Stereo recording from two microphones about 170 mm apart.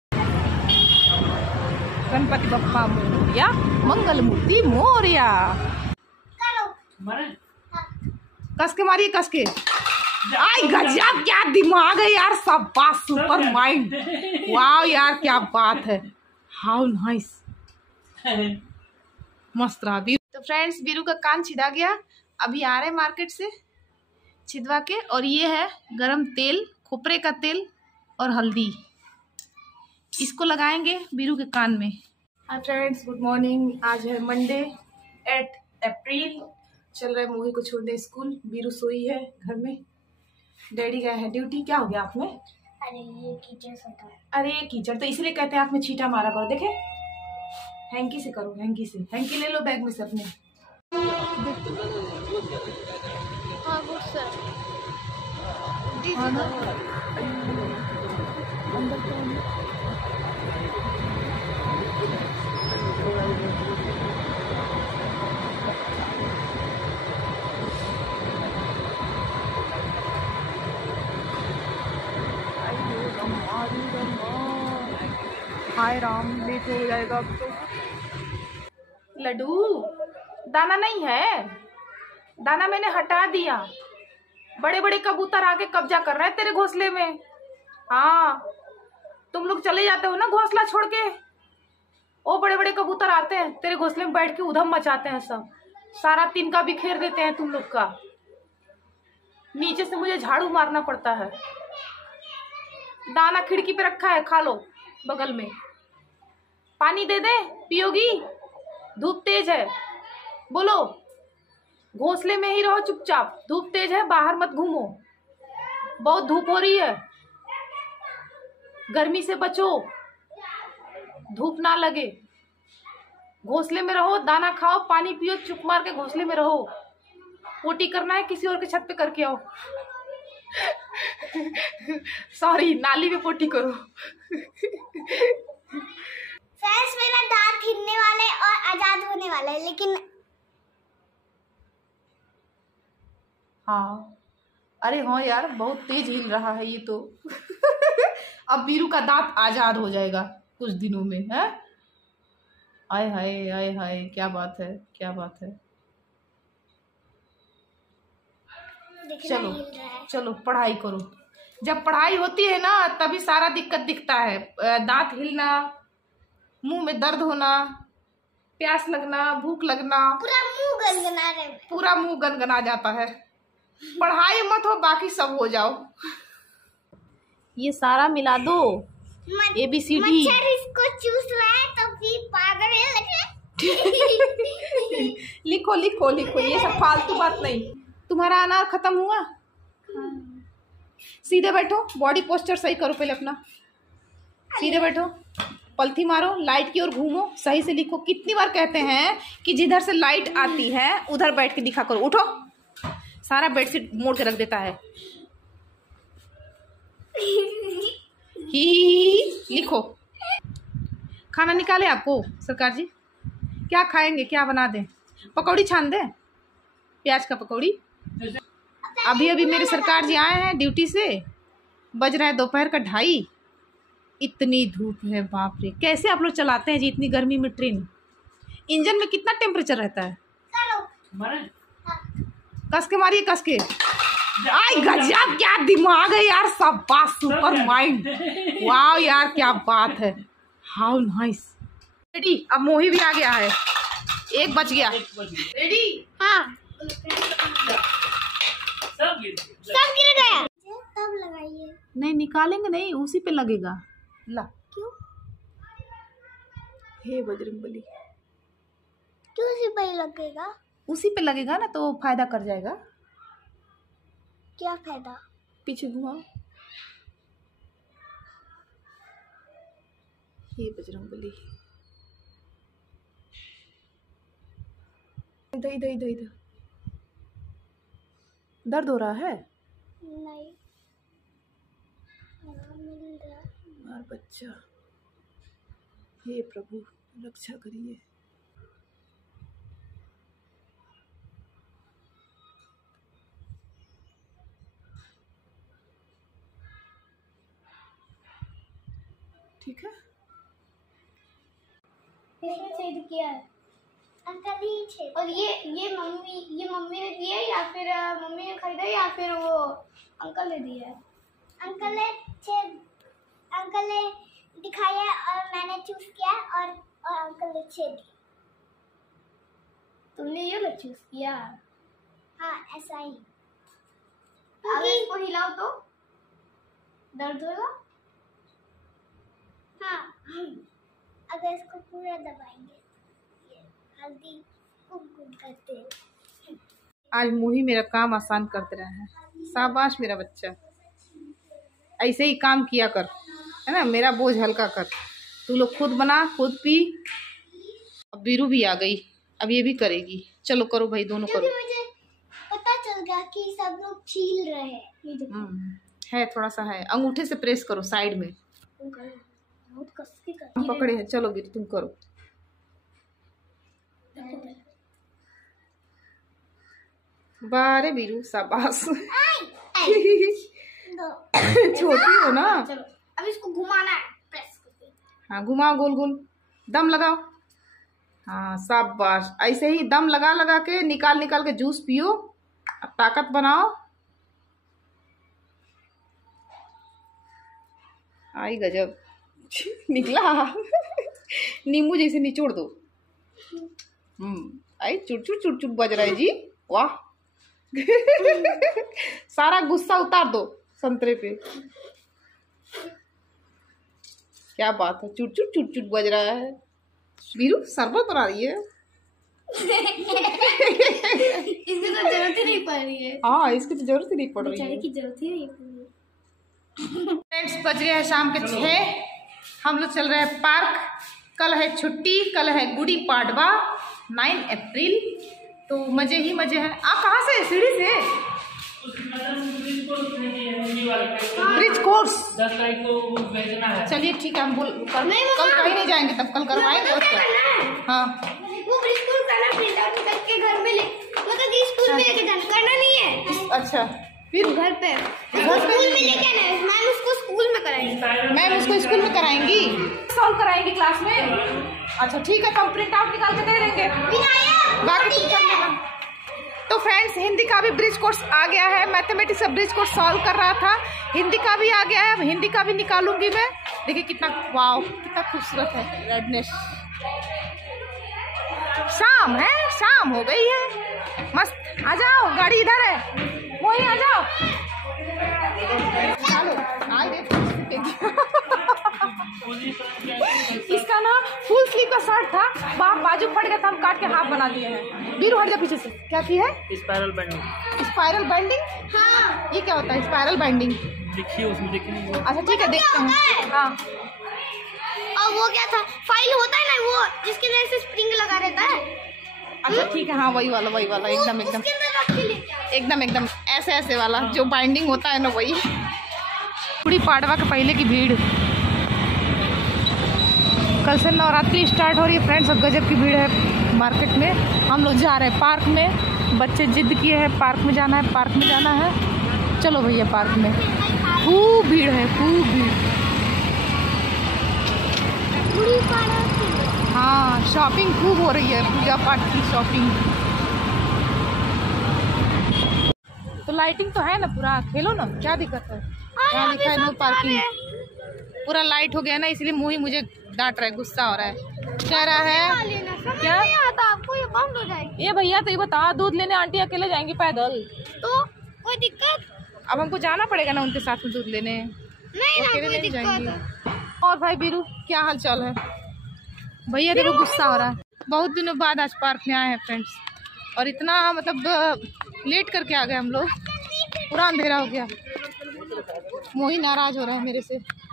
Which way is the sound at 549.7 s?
5° left (ahead or behind).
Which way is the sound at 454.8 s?
5° left (ahead or behind).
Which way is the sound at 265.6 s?
35° right (ahead or behind).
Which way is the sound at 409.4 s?
30° left (ahead or behind).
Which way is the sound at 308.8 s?
20° left (ahead or behind).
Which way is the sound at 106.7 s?
5° right (ahead or behind).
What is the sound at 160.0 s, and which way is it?
Speech, 10° right (ahead or behind).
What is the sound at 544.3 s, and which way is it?
A woman's voice, 30° left (ahead or behind).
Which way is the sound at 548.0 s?
25° left (ahead or behind).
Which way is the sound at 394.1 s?
Centre (ahead or behind).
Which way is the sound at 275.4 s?
10° right (ahead or behind).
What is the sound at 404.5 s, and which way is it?
A woman's voice, centre (ahead or behind).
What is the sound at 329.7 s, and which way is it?
Speech, 5° right (ahead or behind).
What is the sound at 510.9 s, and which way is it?
A woman's voice, 15° right (ahead or behind).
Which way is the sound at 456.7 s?
5° left (ahead or behind).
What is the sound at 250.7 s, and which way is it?
A child's voice, 60° right (ahead or behind).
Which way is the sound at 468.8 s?
10° left (ahead or behind).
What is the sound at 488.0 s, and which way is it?
A woman's voice, 25° left (ahead or behind).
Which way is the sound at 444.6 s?
50° right (ahead or behind).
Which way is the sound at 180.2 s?
45° left (ahead or behind).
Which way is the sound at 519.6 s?
25° right (ahead or behind).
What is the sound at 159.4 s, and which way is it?
Child singing, 25° left (ahead or behind).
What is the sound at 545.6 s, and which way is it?
Speech, centre (ahead or behind).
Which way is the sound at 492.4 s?
55° left (ahead or behind).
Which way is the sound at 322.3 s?
10° right (ahead or behind).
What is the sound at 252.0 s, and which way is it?
A woman's voice, centre (ahead or behind).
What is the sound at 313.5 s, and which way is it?
A child's voice, centre (ahead or behind).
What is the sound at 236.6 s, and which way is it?
A woman's voice, centre (ahead or behind).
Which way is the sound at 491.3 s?
50° right (ahead or behind).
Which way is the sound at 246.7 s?
Centre (ahead or behind).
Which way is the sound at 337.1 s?
15° right (ahead or behind).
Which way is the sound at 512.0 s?
15° right (ahead or behind).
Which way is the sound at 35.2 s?
Centre (ahead or behind).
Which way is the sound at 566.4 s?
25° right (ahead or behind).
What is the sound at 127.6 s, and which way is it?
Speech, 5° right (ahead or behind).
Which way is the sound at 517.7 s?
25° right (ahead or behind).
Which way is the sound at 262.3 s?
15° right (ahead or behind).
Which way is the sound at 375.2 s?
10° right (ahead or behind).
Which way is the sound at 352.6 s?
30° left (ahead or behind).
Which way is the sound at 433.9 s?
Centre (ahead or behind).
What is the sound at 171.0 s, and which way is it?
A child's voice, 25° left (ahead or behind).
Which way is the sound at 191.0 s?
Centre (ahead or behind).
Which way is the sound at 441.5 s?
50° right (ahead or behind).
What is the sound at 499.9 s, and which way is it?
A woman's voice, 10° right (ahead or behind).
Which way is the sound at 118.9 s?
5° right (ahead or behind).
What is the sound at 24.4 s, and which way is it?
A woman's voice, centre (ahead or behind).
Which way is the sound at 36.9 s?
5° right (ahead or behind).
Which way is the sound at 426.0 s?
5° left (ahead or behind).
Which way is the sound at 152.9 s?
20° right (ahead or behind).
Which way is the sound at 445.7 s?
35° right (ahead or behind).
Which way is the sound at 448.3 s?
45° left (ahead or behind).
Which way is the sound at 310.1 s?
45° left (ahead or behind).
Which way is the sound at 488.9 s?
45° left (ahead or behind).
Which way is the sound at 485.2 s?
25° right (ahead or behind).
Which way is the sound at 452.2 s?
20° right (ahead or behind).